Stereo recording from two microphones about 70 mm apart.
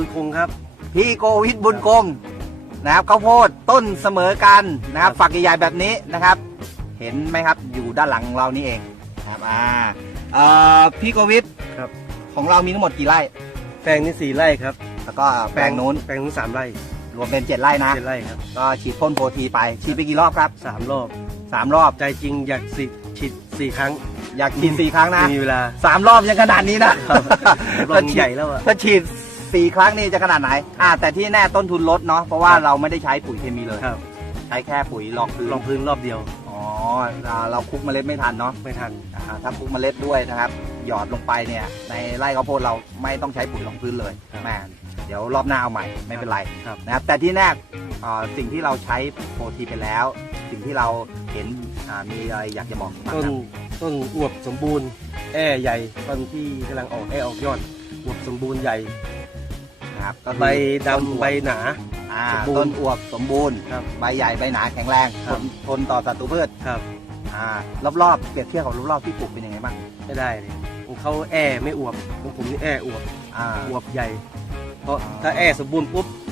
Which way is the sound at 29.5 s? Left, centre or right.
Right.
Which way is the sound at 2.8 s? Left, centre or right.
Right.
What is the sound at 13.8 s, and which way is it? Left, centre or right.
Speech, centre.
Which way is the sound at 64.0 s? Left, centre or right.
Right.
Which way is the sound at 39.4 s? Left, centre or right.
Right.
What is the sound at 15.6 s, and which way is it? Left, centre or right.
Speech, right.